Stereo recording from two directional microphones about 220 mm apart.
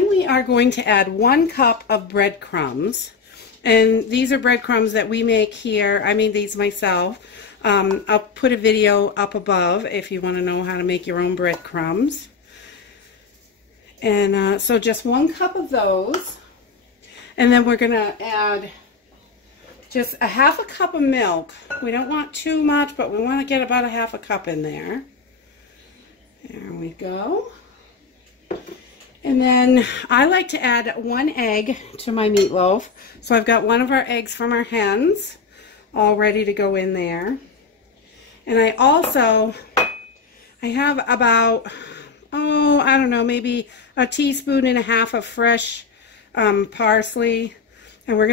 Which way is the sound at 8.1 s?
50° left (ahead or behind).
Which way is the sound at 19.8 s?
45° left (ahead or behind).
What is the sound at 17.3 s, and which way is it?
Speech, 50° left (ahead or behind).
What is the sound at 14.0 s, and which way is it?
Speech, 55° left (ahead or behind).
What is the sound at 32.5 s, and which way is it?
Speech, 30° left (ahead or behind).